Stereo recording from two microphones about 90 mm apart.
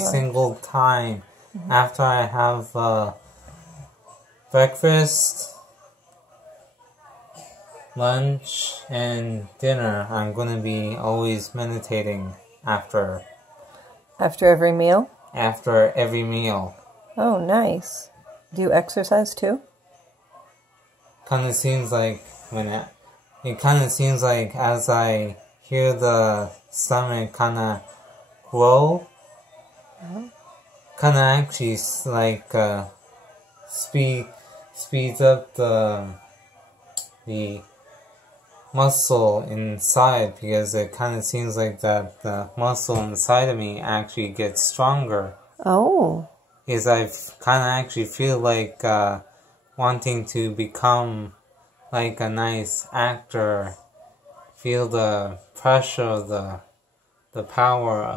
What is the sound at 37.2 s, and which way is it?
Speech, 60° right (ahead or behind).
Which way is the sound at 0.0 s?
40° right (ahead or behind).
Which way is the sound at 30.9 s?
35° right (ahead or behind).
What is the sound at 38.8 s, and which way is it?
Speech, 50° right (ahead or behind).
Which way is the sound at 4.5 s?
40° right (ahead or behind).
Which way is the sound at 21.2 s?
55° right (ahead or behind).